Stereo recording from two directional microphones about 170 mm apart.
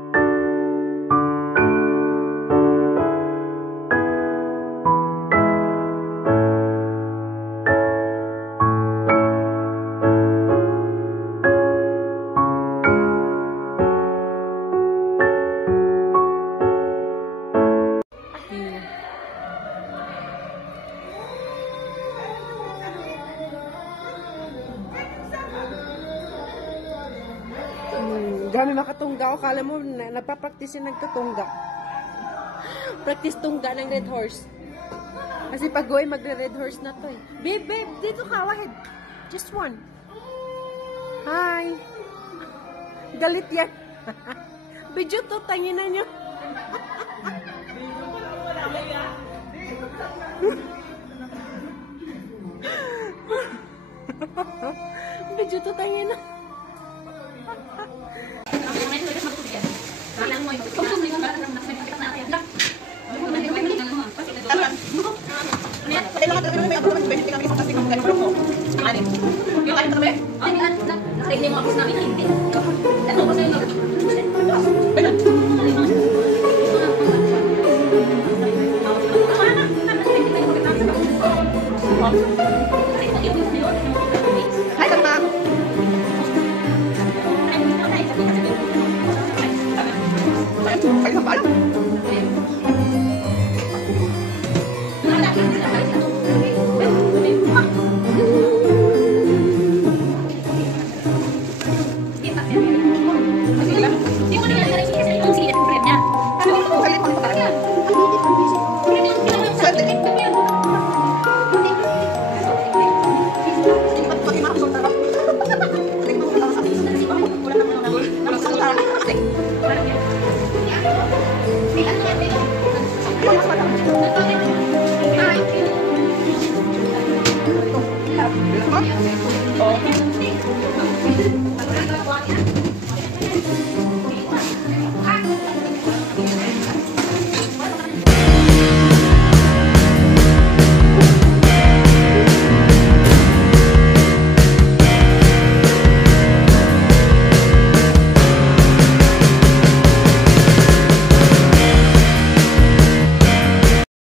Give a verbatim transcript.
Dami makatungga. O, kala mo, napapraktis yung nagtutungga. Practice tungga ng red horse. Kasi pag gawin, magre-red horse na to eh. Babe, babe, dito ka, wahid. Just one. Hi. Galit yan. Video to, tanginan nyo. Video to, tanginan.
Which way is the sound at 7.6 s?
Centre (ahead or behind).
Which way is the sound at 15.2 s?
Centre (ahead or behind).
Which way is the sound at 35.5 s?
20° left (ahead or behind).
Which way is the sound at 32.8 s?
30° left (ahead or behind).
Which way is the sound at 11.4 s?
5° right (ahead or behind).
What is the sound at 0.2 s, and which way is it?
Music, 5° right (ahead or behind).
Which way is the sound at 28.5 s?
20° left (ahead or behind).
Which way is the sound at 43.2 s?
15° left (ahead or behind).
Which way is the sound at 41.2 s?
20° left (ahead or behind).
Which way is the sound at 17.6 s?
Centre (ahead or behind).